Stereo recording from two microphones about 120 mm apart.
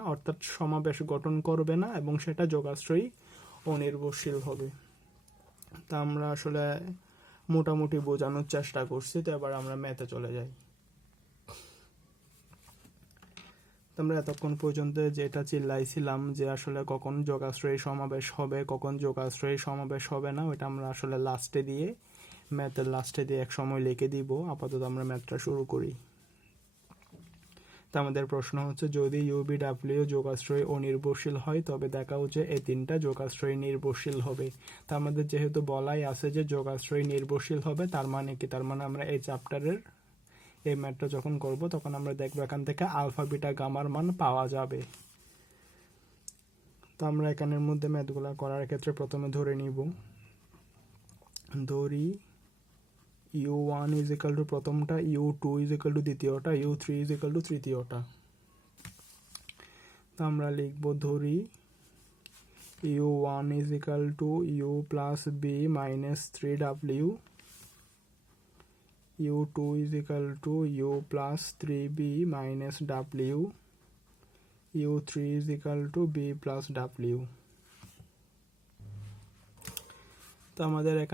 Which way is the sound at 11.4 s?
35° right (ahead or behind).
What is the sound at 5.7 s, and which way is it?
Speech, 25° right (ahead or behind).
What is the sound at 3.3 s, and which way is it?
Speech, 30° right (ahead or behind).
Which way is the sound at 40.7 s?
15° right (ahead or behind).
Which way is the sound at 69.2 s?
15° right (ahead or behind).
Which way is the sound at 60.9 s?
15° right (ahead or behind).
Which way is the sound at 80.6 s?
20° right (ahead or behind).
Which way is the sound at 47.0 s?
20° right (ahead or behind).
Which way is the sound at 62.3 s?
15° right (ahead or behind).